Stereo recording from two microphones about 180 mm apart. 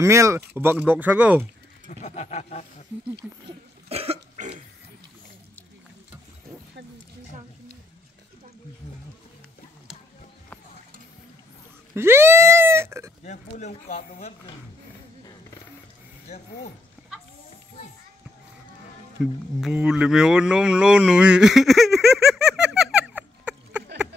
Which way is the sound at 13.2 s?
40° left (ahead or behind).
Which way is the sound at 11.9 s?
15° right (ahead or behind).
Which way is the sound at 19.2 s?
5° right (ahead or behind).